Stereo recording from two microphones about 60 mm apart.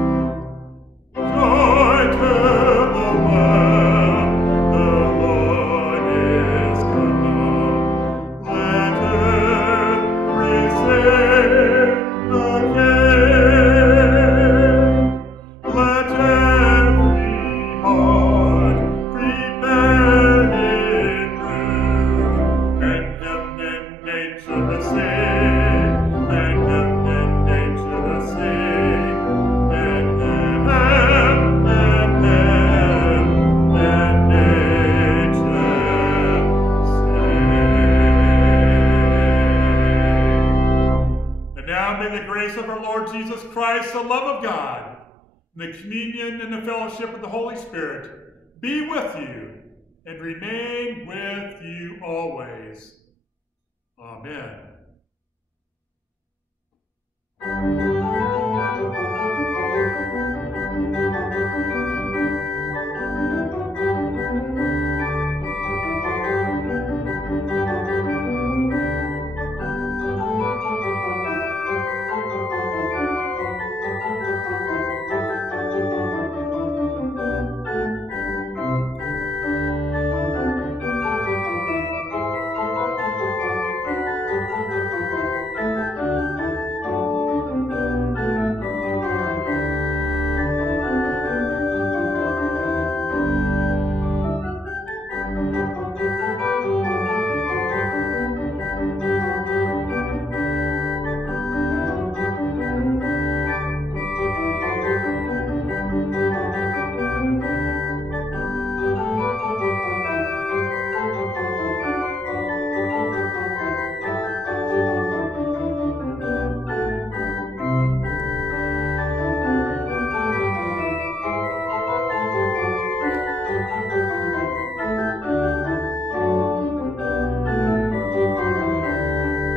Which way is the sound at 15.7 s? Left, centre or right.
Centre.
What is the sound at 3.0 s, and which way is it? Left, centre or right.
Music, centre.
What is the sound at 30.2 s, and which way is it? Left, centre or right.
Music, centre.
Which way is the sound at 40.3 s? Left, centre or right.
Centre.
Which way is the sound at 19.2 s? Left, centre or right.
Left.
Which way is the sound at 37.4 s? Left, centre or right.
Left.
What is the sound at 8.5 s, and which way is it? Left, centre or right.
Music, centre.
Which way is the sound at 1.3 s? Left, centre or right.
Centre.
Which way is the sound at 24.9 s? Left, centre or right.
Centre.